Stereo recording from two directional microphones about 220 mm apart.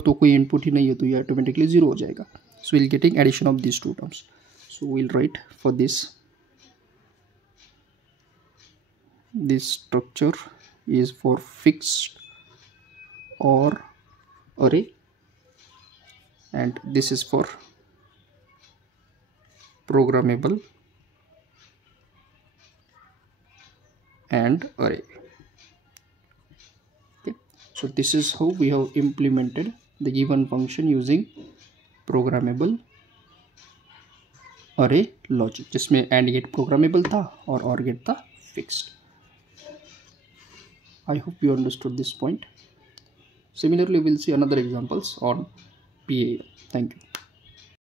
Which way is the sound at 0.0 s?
40° right (ahead or behind).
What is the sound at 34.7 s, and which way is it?
Speech, 35° right (ahead or behind).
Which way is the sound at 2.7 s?
50° right (ahead or behind).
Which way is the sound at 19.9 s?
55° right (ahead or behind).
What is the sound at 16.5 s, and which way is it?
Speech, 50° right (ahead or behind).